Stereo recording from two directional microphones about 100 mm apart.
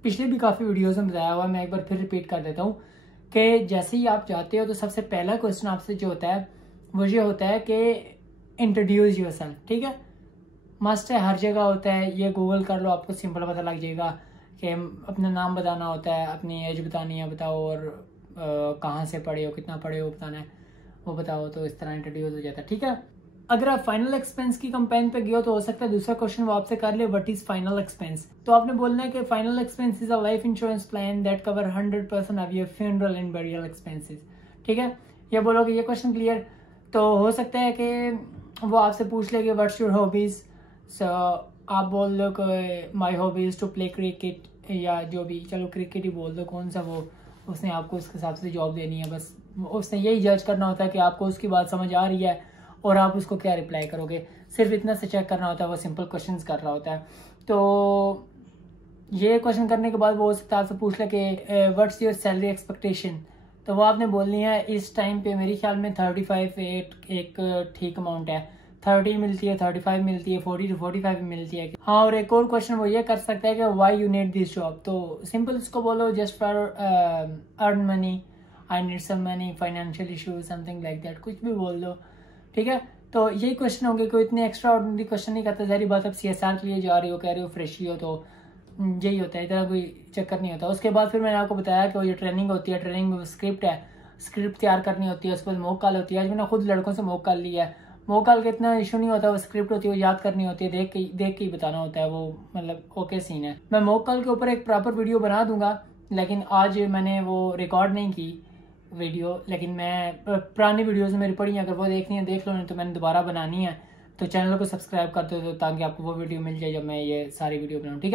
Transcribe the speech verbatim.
पिछले भी काफ़ी वीडियोज़ में बताया हुआ, मैं एक बार फिर रिपीट कर देता हूँ कि जैसे ही आप जाते हो तो सबसे पहला क्वेश्चन आपसे जो होता है वो ये होता है कि इंट्रोड्यूस योरसेल्फ, ठीक है, मस्ट है, हर जगह होता है, ये गूगल कर लो आपको सिंपल पता लग जाएगा कि अपना नाम बताना होता है, अपनी एज बतानी है, बताओ, और कहाँ से पढ़े हो, कितना पढ़े हो बताना है, वो बताओ, तो इस तरह इंट्रोड्यूस हो जाता है, ठीक है। अगर आप फाइनल एक्सपेंस की कंपेन पे गए हो तो हो सकता है दूसरा क्वेश्चन वो आपसे कर ले, व्हाट इज फाइनल एक्सपेंस। तो आपने बोलना है कि final expense is a life insurance plan that cover hundred percent of your funeral and burial expenses, ठीक है। ये बोलोगे ये क्वेश्चन क्लियर, तो हो सकता है कि वो आपसे पूछ लेंगे व्हाट्स योर हॉबीज, सो आप बोल दो कि my hobbies to play cricket, या जो भी, चलो क्रिकेट ही बोल दो, कौन सा वो, उसने आपको उसके हिसाब से जॉब देनी है, बस उसने यही जज करना होता है कि आपको उसकी बात समझ आ रही है और आप उसको क्या रिप्लाई करोगे, सिर्फ इतना से चेक करना होता है, वो सिंपल क्वेश्चंस कर रहा होता है। तो ये क्वेश्चन करने के बाद वो हो सकता है आपसे पूछ ले कि व्हाट्स योर सैलरी एक्सपेक्टेशन, तो वो आपने बोलनी है इस टाइम पे मेरे ख्याल में थर्टी फाइव एट एक ठीक अमाउंट है, थर्टी मिलती है, थर्टी फाइव मिलती है, फोर्टी टू फोर्टी फाइव मिलती है। हाँ, और एक और क्वेश्चन वो ये कर सकता है कि why you need this job, तो सिंपल इसको बोलो just for earn money, I need some money, financial issue, something like that, कुछ भी बोल दो, ठीक है। तो यही क्वेश्चन होंगे, कोई इतने एक्स्ट्रा ऑर्डिनरी क्वेश्चन नहीं करता। ज़ाहिर बात, अब सी एस आर के लिए जा रही हो, कह रहे हो फ्रेश ही हो, तो यही होता है, इतना कोई चक्कर नहीं होता। उसके बाद फिर मैंने आपको बताया कि वो जो ट्रेनिंग होती है, ट्रेनिंग में स्क्रिप्ट है, स्क्रिप्ट तैयार करनी होती है, उसके बाद मॉक कॉल होती है। आज मैंने खुद लड़कों से मॉक कॉल लिया है, मॉक कॉल का इतना इशू नहीं होता, वो स्क्रिप्ट होती है, वो याद करनी होती है, देख के देख के ही बताना होता है, वो मतलब ओके सीन है। मैं मॉक कॉल के ऊपर एक प्रॉपर वीडियो बना दूंगा, लेकिन आज मैंने वो रिकॉर्ड नहीं की वीडियो, लेकिन मैं पुरानी वीडियोस मेरी पड़ी हैं, अगर वो देखनी है देख लो, नहीं तो मैंने दोबारा बनानी है, तो चैनल को सब्सक्राइब कर दो ताकि आपको वो वीडियो मिल जाए जब मैं ये सारी वीडियो बनाऊँ, ठीक है।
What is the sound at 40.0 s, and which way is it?
Speech, 15° left (ahead or behind).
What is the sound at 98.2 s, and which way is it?
Speech, 30° left (ahead or behind).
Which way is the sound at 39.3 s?
25° left (ahead or behind).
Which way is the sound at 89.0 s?
25° left (ahead or behind).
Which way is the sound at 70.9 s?
30° left (ahead or behind).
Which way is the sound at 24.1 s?
15° left (ahead or behind).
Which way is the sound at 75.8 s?
35° left (ahead or behind).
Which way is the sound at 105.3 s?
10° left (ahead or behind).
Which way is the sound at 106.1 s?
30° left (ahead or behind).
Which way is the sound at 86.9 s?
35° left (ahead or behind).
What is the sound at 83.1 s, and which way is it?
Speech, 30° left (ahead or behind).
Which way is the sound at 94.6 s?
30° left (ahead or behind).